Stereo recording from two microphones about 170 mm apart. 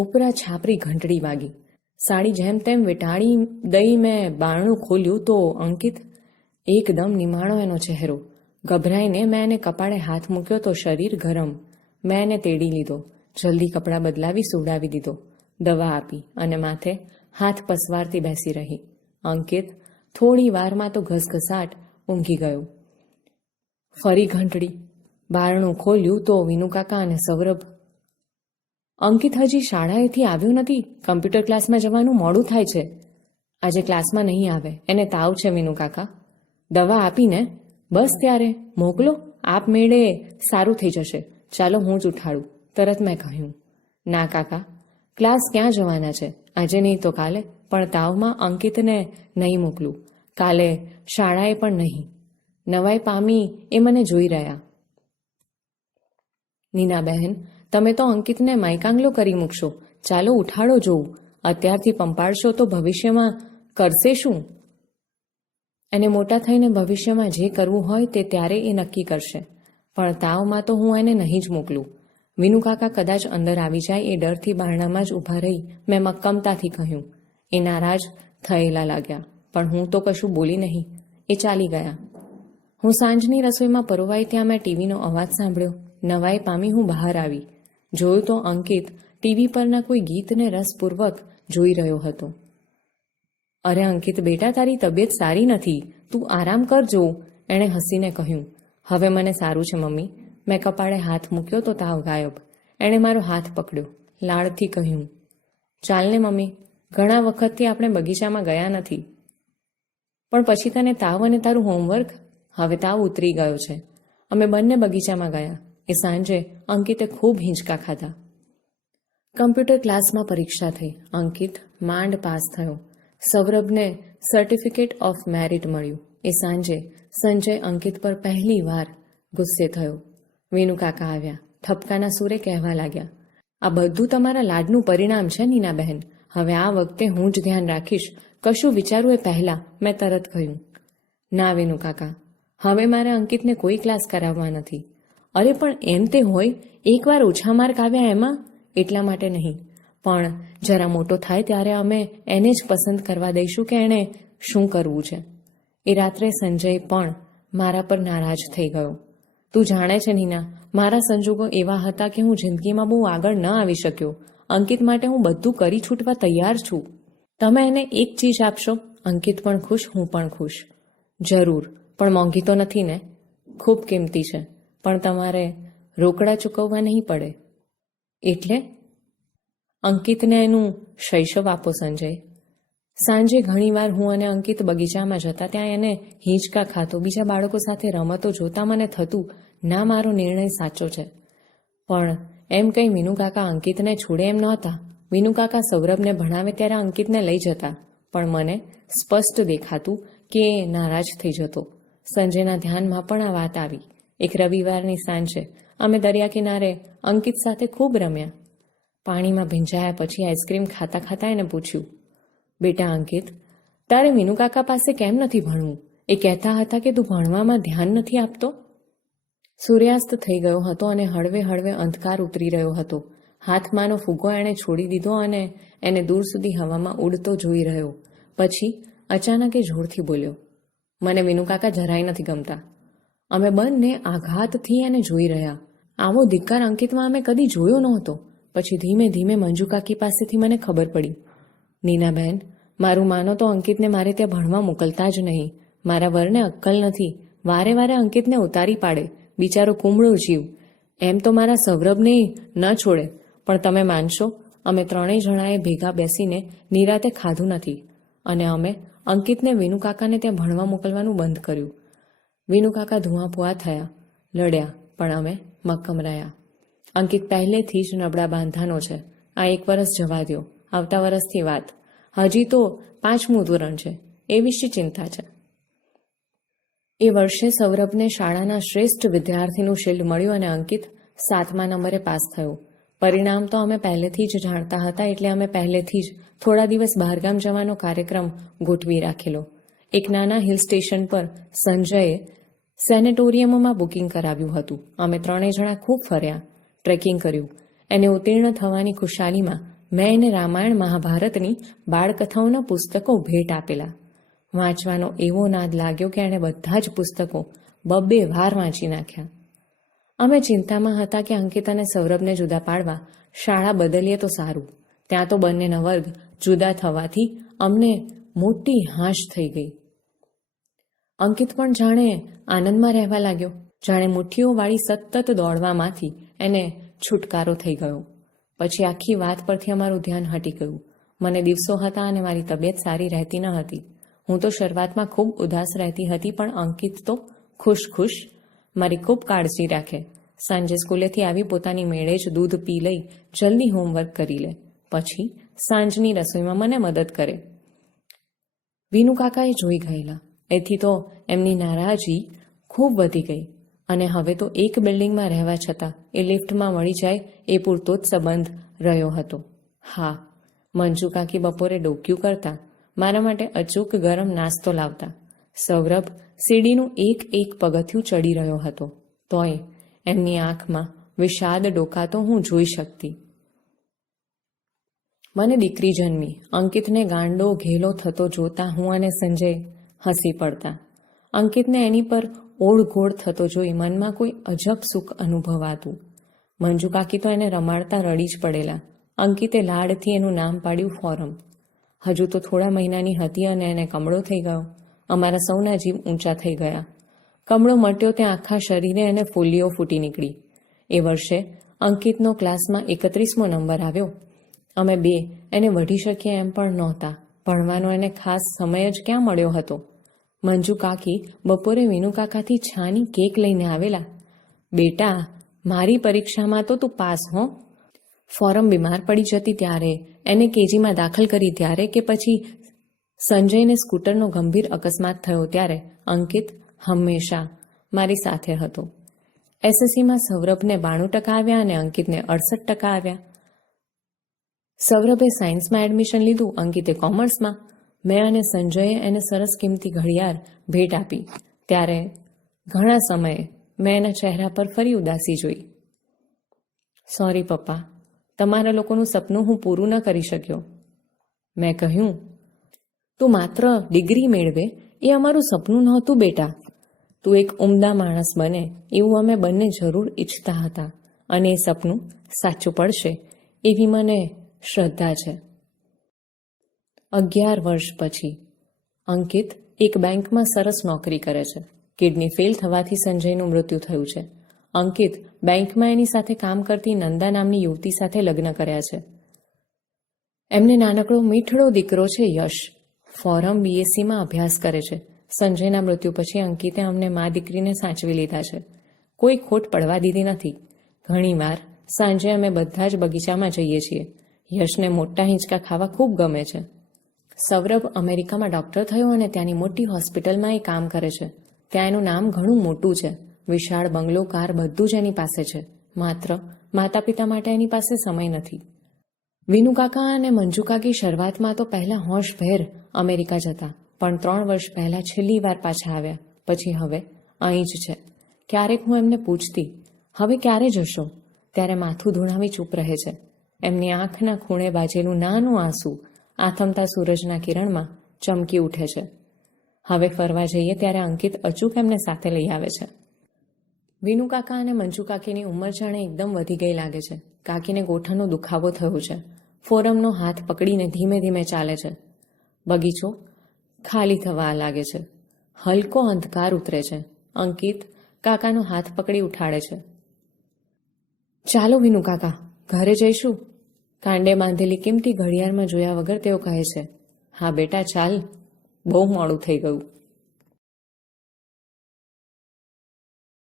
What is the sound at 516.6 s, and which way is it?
A woman's voice, 35° left (ahead or behind).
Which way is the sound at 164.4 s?
35° left (ahead or behind).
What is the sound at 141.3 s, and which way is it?
A woman's voice, 40° left (ahead or behind).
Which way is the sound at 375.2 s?
40° left (ahead or behind).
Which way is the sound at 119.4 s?
50° left (ahead or behind).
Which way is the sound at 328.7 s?
40° left (ahead or behind).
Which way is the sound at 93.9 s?
50° left (ahead or behind).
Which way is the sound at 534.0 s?
45° left (ahead or behind).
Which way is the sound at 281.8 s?
45° left (ahead or behind).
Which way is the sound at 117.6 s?
40° left (ahead or behind).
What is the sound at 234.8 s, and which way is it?
A woman's voice, 50° left (ahead or behind).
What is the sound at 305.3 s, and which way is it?
A woman's voice, 40° left (ahead or behind).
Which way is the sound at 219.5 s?
40° left (ahead or behind).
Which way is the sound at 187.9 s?
35° left (ahead or behind).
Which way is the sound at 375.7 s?
40° left (ahead or behind).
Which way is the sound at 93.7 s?
45° left (ahead or behind).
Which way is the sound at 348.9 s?
40° left (ahead or behind).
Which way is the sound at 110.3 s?
45° left (ahead or behind).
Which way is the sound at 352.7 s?
40° left (ahead or behind).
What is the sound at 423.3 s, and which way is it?
A woman's voice, 45° left (ahead or behind).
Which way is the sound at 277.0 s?
40° left (ahead or behind).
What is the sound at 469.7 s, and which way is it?
Speech, 40° left (ahead or behind).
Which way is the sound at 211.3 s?
40° left (ahead or behind).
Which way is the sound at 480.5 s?
40° left (ahead or behind).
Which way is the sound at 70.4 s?
35° left (ahead or behind).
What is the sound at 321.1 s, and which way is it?
A woman's voice, 45° left (ahead or behind).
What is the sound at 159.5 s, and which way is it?
A woman's voice, 40° left (ahead or behind).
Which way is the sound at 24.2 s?
45° left (ahead or behind).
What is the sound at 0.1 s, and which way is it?
A woman's voice, 45° left (ahead or behind).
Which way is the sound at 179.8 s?
40° left (ahead or behind).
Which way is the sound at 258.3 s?
40° left (ahead or behind).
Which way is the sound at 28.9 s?
40° left (ahead or behind).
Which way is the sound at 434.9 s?
35° left (ahead or behind).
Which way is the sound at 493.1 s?
40° left (ahead or behind).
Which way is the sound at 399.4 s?
45° left (ahead or behind).